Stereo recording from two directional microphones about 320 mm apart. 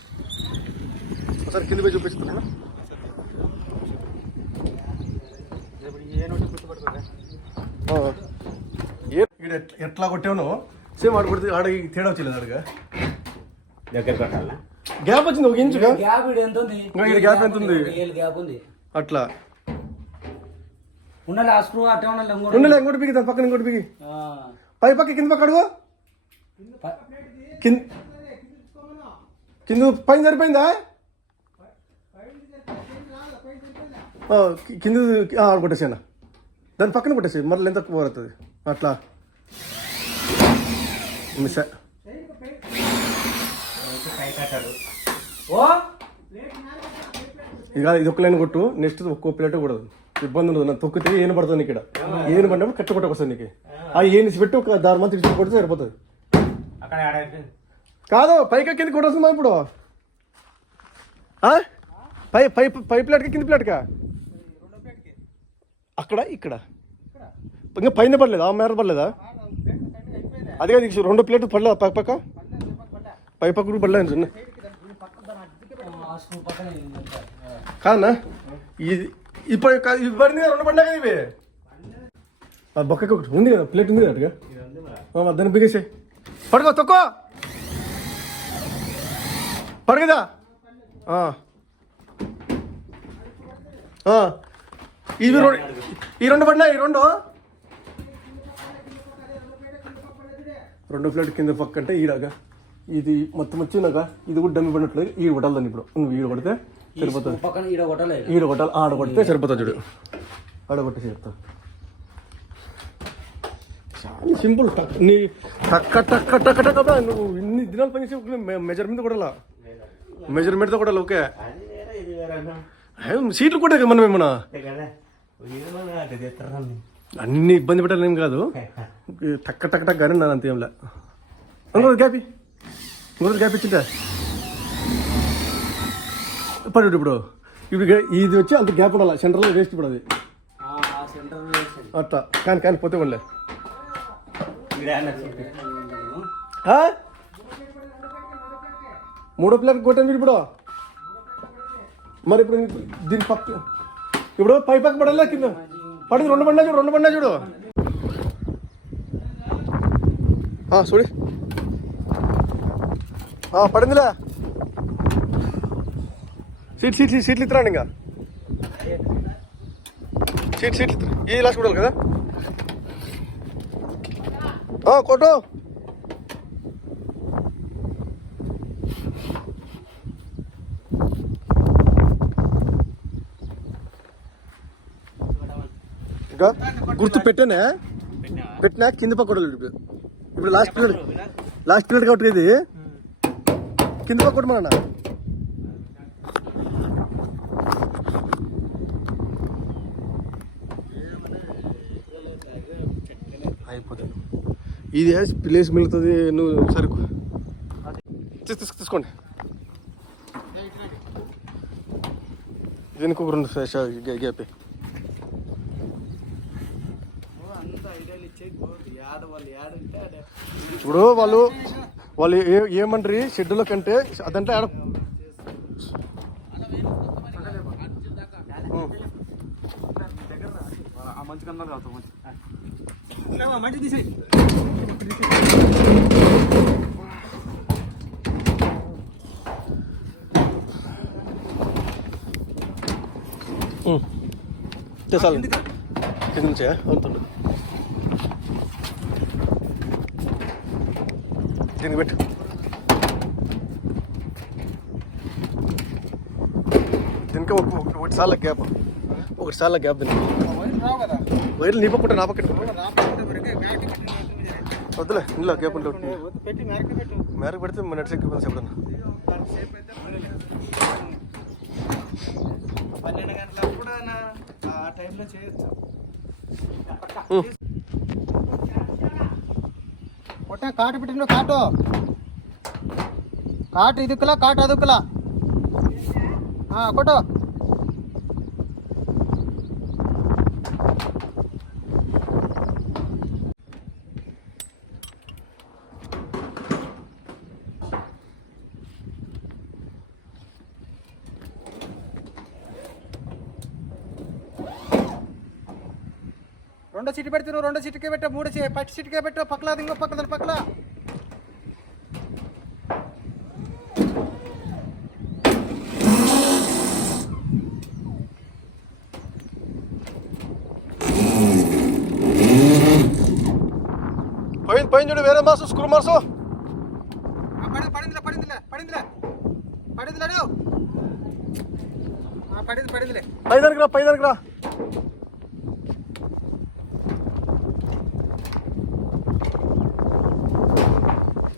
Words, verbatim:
ఒకసారి కింద పోయి చూపిస్తున్నా. ఎట్లా కొట్టావునో సేమ్ ఆడ కొడితే ఆడ తేడా వచ్చలేదు. అడుగా దగ్గర కట్టాలి. గ్యాప్ వచ్చింది ఒక ఇంచు. గ్యాప్ ఎంత ఉంది? గ్యాప్ ఎంత ఉంది? గ్యాప్ ఉంది. అట్లా ఉండాలి. ఆ స్క్రూ అట్లా ఉండాలి. ఉండాలి. ఇంకోటి బిగి దాని పక్కన ఇంకోటి బిగి. పై పక్క కింద పక్క అడుగు. కింద పైన సరిపోయిందా? కింద కొట్టేసాను. దాని పక్కన కొట్టేసాయి. మళ్ళీ ఎంత పోతుంది అట్లా. మిస్ ఇక ఇది ఒక్క లైన్ కొట్టు. నెక్స్ట్ ఒక్కో ప్లేట్ కూడదు. ఇబ్బంది ఉండదు. నాకు తొక్కితే ఏను పడుతుంది ఇక్కడ. ఏను పడినప్పుడు కట్ట కొట్టకొస్తుంది నీకు. ఆ ఏనిసి పెట్టి ఒక దాని మంది తిరిగి కొడితే సరిపోతుంది. కాదు పైకి కింద కొట్టేస్తుంది ఇప్పుడు. పై పై పై ప్లేట్కా కింద ప్లేట్కా? అక్కడ ఇక్కడ ఇంకా పైన పడలేదా? ఆ మేర పడలేదా? అదే నీకు రెండు ప్లేట్లు పడలేదా? పక్క పక్క పై పక్క కూడా పడలేదు. కాదన్నా ఇది ఇప్పుడు ఇది పడింది కదా. రెండు పడినా కదా ఇవి. బొక్క ఒకటి ఉంది కదా. ప్లేట్ ఉంది అటుగా. దాన్ని బిగేసే. పడుకో తొక్కో పడగదా. ఇవి రెండు ఈ రెండు పడినా. ఈ రెండు రెండో ప్లేట్ కింద పక్క అంటే ఈడాగా ఇది మొత్తం వచ్చినాక ఇది కూడా డమ్మి పడినట్లు ఈడ కొట్టాలి. ఇప్పుడు నువ్వు ఈడ కొడితే సరిపోతుంది. ఈడ కొట్టాలి. ఆడ కొడితే సరిపోతుంది. చూడు ఆడ కొట్టే చెప్తా. చాలా సింపుల్. నీ టక్క టక్క టక్క టక్క నువ్వు ఇన్ని దినాలు పనిచేసి మెజర్మెంట్ కొడాలా. మెజర్మెంట్తో కొడాలి. ఓకే సీట్లు కొట్టే కదా మనం. ఏమన్నా అన్ని ఇబ్బంది పెట్టాలి ఏం కాదు. టక్క టక్క టక్ కానీ నాది అంతేంలే. ఇంకోటి గ్యాపి ఇంకోటి గ్యాప్ ఇచ్చింటే పడు. ఇప్పుడు ఇప్పుడు ఇది వచ్చి అంత గ్యాప్ ఉండాలి. సెంటర్లో వేస్ట్ ఇప్పుడు అది అట్లా. కానీ కానీ పోతే ఉండలే. మూడో ప్లేట్ కొట్టాను ఇప్పుడు. మరి ఇప్పుడు దీని పక్క ఇప్పుడు పై పక్క పడాలా కింద పడింది. రెండు పడినా చూడు. రెండు పడినా చూడు. చూడి పడిందిలే. సీట్ సీట్ సీట్లు ఇద్దరండి. ఇంకా సీట్ సీట్లు ఈ లాస్ట్ కొడాలి కదా. కొట్టు. ఇంకా గుర్తు పెట్టానే పెట్టినా కింద పక్క ఇప్పుడు ఇప్పుడు లాస్ట్ పీరియడ్ లాస్ట్ పీరియడ్ కాబట్టి ఇది కింద పక్క కొట్టమన్నా అయిపోతుంది. ఇది ప్లేస్ మిగులుతుంది. నువ్వు సరుకు తీసుకు తీసుకోండి. దీనికి ఒక రెండు ఫ్రెష్ గ్యాప్ ఇప్పుడు వాళ్ళు వాళ్ళు ఏ ఏమంటారు షెడ్యూల్ కంటే అదంటే ఆడ మంచి కన్నా మంచి తీసి చాలు కింద నుంచే అవుతుండు. దీనికి పెట్టు. దీనికి ఒకటి సార్ల గ్యాప్ ఒకటి సార్ల గ్యాప్ దీనికి వైర్లు నీ పక్కన నా పక్కన వద్దులే ఇంట్లో గ్యాప్ ఉంటే మేరకు పెడితే నెట్ సెక్కి చెప్పడన్నా పన్నెండు గంటలప్పుడు ఆ టైంలో చేయొచ్చు. కొట్ట కాటు పెట్టిన కాటు కాటు ఇదుకులా కాటు అదుకులా కొట్టు. రెండో చిట్టి పెడుతున్నావు రెండో చిటికే పెట్టా మూడు పచ్చి చిటికే పెట్టు పక్కల ఇంకో పక్కల పక్కల పోయింది పోయింది చూడు. వేరే మార్సు స్క్రూ మార్సు పడిందిలే పడిందిలే పడిందిలే పడిందిలే పడింది పడిందిలే పైదానికి రా పైదానికి రా.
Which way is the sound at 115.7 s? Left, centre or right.
Centre.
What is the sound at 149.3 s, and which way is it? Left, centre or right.
Speech, centre.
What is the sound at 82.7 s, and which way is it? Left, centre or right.
Speech, centre.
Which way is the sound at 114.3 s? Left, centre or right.
Centre.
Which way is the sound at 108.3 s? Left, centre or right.
Centre.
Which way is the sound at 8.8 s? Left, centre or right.
Centre.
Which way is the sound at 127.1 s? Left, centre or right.
Centre.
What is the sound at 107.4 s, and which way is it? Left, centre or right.
Speech, left.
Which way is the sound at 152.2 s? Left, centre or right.
Centre.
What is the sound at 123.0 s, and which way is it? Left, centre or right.
A man's voice, centre.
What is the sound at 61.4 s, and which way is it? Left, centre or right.
A man's voice, centre.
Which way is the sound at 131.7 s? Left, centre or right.
Centre.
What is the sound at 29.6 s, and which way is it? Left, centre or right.
Speech, centre.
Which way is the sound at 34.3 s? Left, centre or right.
Centre.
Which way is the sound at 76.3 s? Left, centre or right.
Centre.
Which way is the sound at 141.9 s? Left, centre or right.
Centre.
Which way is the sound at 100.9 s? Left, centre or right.
Centre.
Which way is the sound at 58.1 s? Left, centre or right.
Centre.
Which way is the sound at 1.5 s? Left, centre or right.
Centre.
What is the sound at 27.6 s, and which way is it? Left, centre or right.
Speech, centre.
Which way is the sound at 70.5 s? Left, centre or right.
Centre.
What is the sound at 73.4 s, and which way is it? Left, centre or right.
A man's voice, centre.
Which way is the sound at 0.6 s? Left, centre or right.
Right.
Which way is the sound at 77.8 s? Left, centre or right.
Centre.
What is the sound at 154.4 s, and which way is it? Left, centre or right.
A man's voice, centre.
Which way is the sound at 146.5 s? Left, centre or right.
Centre.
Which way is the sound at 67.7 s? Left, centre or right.
Centre.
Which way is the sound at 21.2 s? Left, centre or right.
Left.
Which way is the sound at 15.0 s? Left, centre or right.
Centre.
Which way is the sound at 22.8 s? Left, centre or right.
Centre.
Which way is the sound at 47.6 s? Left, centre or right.
Centre.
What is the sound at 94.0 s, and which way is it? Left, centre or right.
A man's voice, centre.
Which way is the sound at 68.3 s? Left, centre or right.
Centre.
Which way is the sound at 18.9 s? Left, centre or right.
Centre.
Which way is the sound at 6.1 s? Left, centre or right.
Centre.